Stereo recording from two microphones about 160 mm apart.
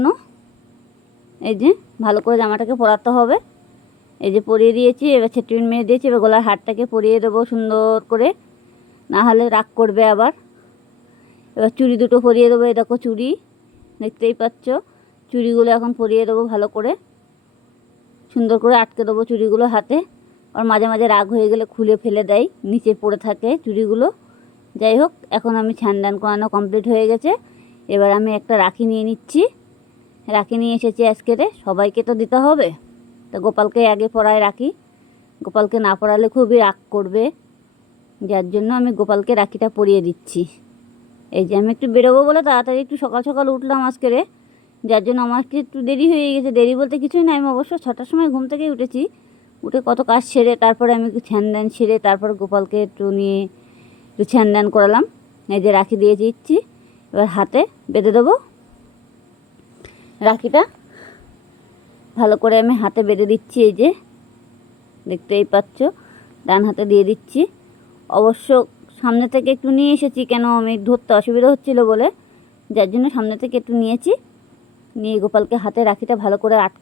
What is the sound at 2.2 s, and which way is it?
Speech, 35° left (ahead or behind).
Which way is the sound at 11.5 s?
40° left (ahead or behind).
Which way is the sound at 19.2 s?
40° left (ahead or behind).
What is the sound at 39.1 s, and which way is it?
A woman's voice, 50° left (ahead or behind).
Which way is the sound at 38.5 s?
45° left (ahead or behind).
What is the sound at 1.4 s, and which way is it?
A woman's voice, 50° left (ahead or behind).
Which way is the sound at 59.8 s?
35° left (ahead or behind).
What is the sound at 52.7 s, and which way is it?
A woman's voice, 45° left (ahead or behind).